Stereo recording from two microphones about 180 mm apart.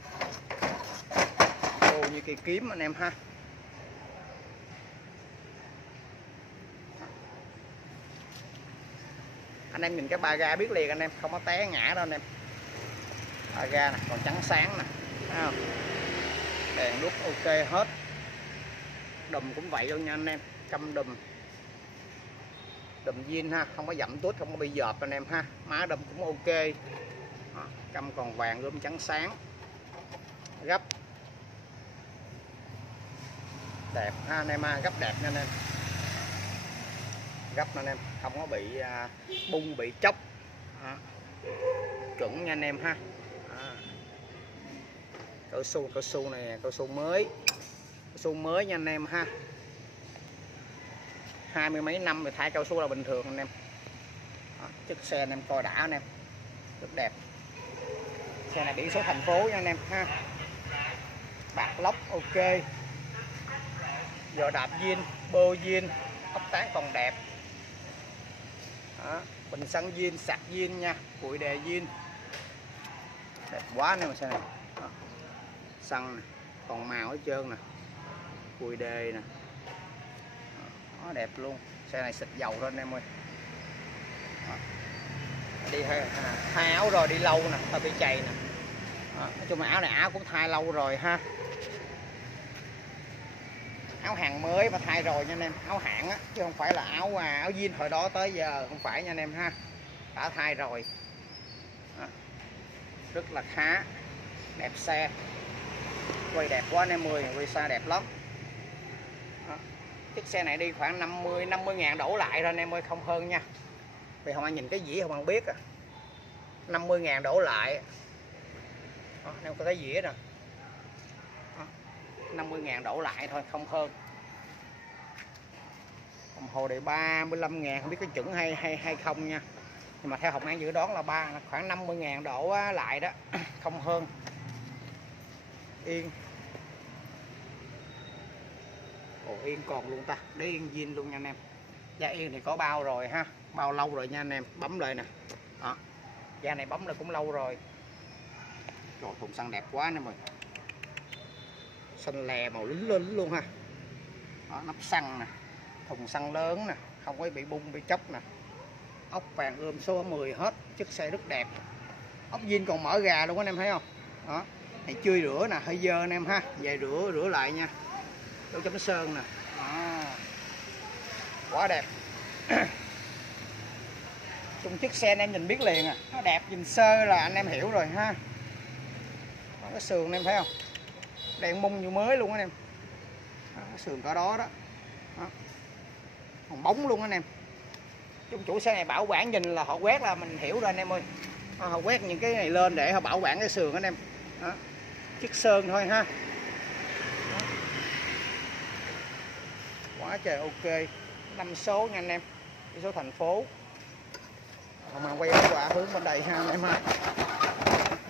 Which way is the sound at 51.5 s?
10° right (ahead or behind).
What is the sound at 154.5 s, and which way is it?
Speech, centre (ahead or behind).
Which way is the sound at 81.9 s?
5° right (ahead or behind).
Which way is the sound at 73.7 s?
15° right (ahead or behind).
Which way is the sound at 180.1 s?
5° right (ahead or behind).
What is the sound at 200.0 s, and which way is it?
Speech, 5° right (ahead or behind).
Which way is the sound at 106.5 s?
15° right (ahead or behind).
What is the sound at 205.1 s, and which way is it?
Speech, 15° right (ahead or behind).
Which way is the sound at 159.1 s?
5° left (ahead or behind).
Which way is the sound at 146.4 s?
5° right (ahead or behind).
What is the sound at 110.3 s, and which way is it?
A man's voice, 5° right (ahead or behind).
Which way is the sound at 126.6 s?
10° right (ahead or behind).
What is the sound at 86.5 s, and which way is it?
Speech, 10° right (ahead or behind).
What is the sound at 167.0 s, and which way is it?
Speech, 5° right (ahead or behind).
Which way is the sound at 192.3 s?
Centre (ahead or behind).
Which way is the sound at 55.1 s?
20° right (ahead or behind).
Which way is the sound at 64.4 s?
5° right (ahead or behind).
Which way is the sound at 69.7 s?
15° right (ahead or behind).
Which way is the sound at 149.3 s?
Centre (ahead or behind).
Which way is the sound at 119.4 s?
5° right (ahead or behind).